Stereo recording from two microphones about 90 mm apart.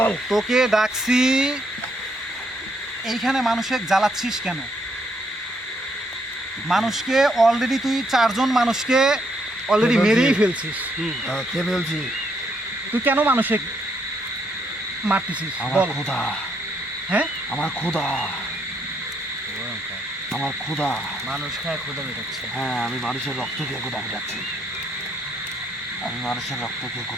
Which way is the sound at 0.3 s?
5° right (ahead or behind).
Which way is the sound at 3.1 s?
5° right (ahead or behind).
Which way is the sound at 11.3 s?
5° left (ahead or behind).